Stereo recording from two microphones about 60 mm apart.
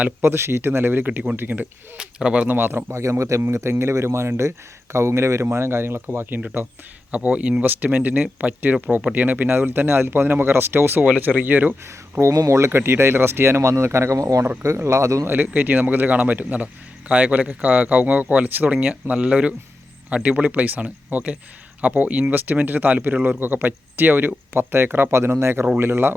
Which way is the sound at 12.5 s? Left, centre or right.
Right.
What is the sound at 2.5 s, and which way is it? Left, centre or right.
Speech, right.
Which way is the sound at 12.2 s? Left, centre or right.
Right.